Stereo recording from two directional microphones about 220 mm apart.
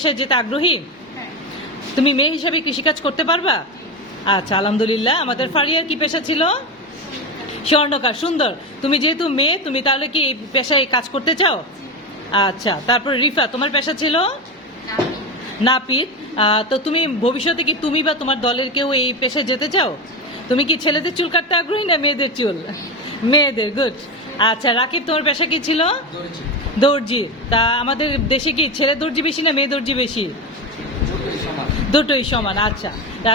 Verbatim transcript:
যেতে আগ্রহী? তুমি মেয়ে হিসেবে কৃষিকাজ করতে পারবা? আচ্ছা, আলহামদুলিল্লাহ। আমাদের ফারিয়ার কি পেশা ছিল? স্বর্ণকার। সুন্দর। তুমি যেহেতু মেয়ে, তুমি তাহলে কি এই পেশায় কাজ করতে চাও? আচ্ছা। তারপর রিফা, তোমার পেশা ছিল নাপিত। তো তুমি ভবিষ্যতে কি তুমি বা তোমার দলের কেউ এই পেশায় যেতে চাও? তুমি কি ছেলেদের চুল কাটতে আগ্রহী না মেয়েদের চুল? মেয়েদের। গুড। আচ্ছা, রাকিব, তোমার পেশা কি ছিল? দর্জি। তা আমাদের দেশে কি ছেলে দর্জি বেশি না মেয়ে দর্জি বেশি? দুটোই সমান। আচ্ছা।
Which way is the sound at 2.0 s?
25° left (ahead or behind).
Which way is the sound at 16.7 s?
25° left (ahead or behind).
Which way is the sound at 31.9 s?
20° left (ahead or behind).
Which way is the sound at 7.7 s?
25° left (ahead or behind).